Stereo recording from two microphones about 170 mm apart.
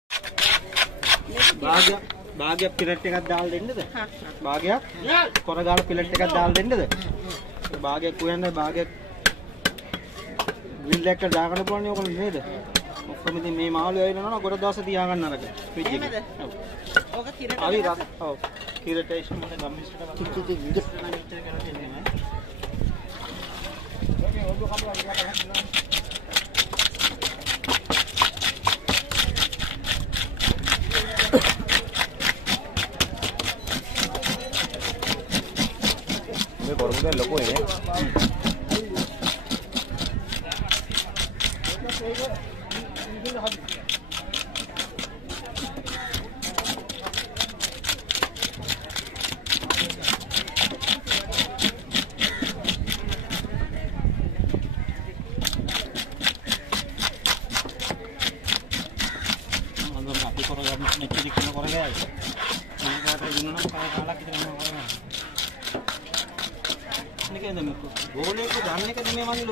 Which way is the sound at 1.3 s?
15° right (ahead or behind).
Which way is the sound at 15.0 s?
5° right (ahead or behind).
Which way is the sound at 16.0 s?
90° right.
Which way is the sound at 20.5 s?
25° right (ahead or behind).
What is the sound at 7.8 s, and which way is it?
Speech, 15° right (ahead or behind).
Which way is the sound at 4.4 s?
15° right (ahead or behind).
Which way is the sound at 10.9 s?
15° right (ahead or behind).